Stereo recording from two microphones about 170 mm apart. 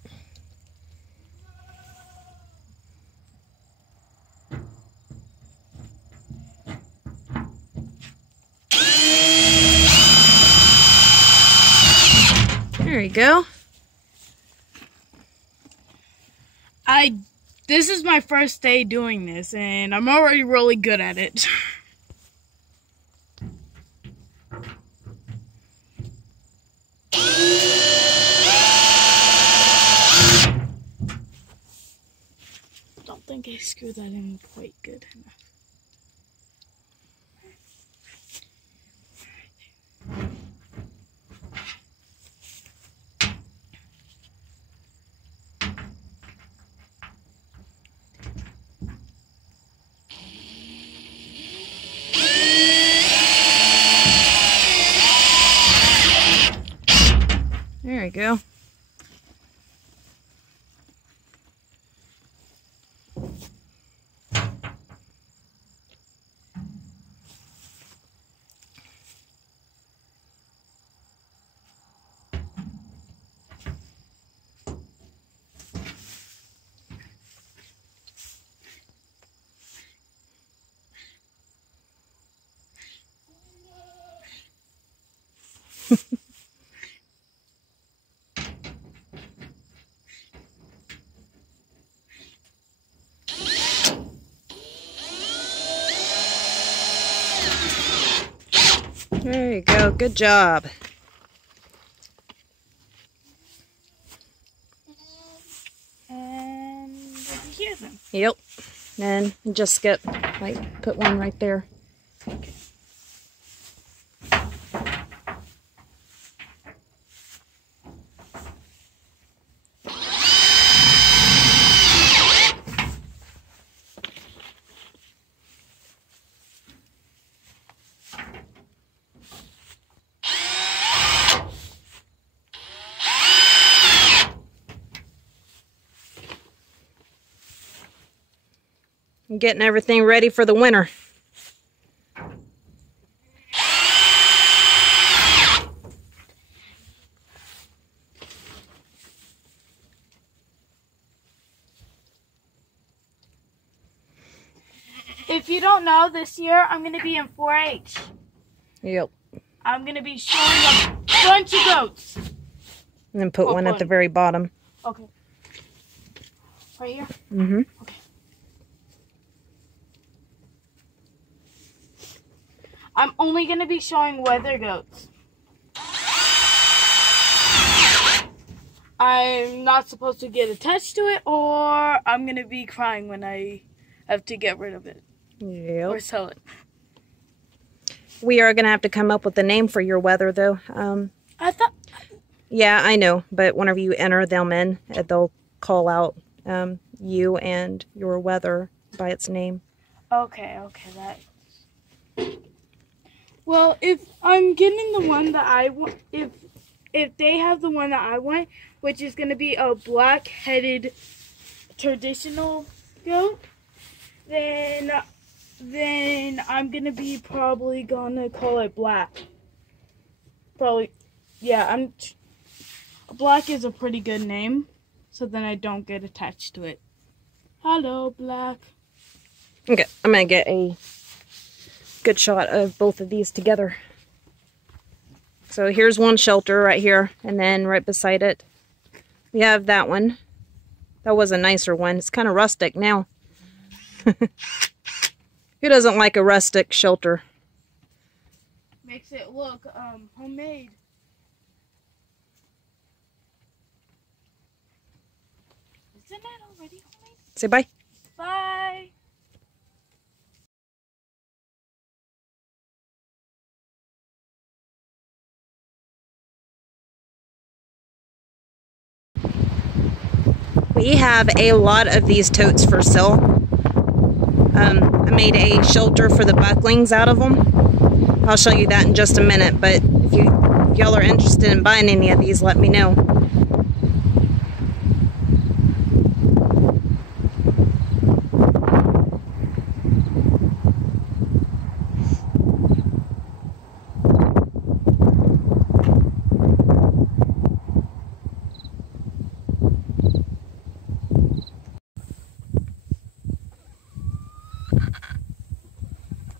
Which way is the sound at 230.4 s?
20° right (ahead or behind).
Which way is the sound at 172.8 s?
25° left (ahead or behind).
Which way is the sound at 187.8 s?
5° left (ahead or behind).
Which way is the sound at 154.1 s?
Centre (ahead or behind).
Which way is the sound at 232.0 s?
10° right (ahead or behind).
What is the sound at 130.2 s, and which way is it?
Drill, 5° right (ahead or behind).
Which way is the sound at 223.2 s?
45° left (ahead or behind).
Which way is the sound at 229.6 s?
5° left (ahead or behind).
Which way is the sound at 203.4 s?
65° right (ahead or behind).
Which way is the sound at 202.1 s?
30° right (ahead or behind).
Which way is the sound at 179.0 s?
30° left (ahead or behind).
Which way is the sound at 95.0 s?
20° right (ahead or behind).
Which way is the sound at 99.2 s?
Centre (ahead or behind).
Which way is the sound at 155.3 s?
30° left (ahead or behind).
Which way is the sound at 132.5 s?
5° right (ahead or behind).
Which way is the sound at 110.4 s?
Centre (ahead or behind).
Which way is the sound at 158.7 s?
Centre (ahead or behind).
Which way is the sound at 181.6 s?
10° left (ahead or behind).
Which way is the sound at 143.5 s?
Centre (ahead or behind).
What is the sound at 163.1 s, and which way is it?
Speech, centre (ahead or behind).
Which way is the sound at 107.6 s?
5° right (ahead or behind).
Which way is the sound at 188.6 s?
5° left (ahead or behind).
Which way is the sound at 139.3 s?
Centre (ahead or behind).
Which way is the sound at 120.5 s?
5° right (ahead or behind).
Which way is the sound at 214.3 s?
60° left (ahead or behind).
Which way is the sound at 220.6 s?
50° left (ahead or behind).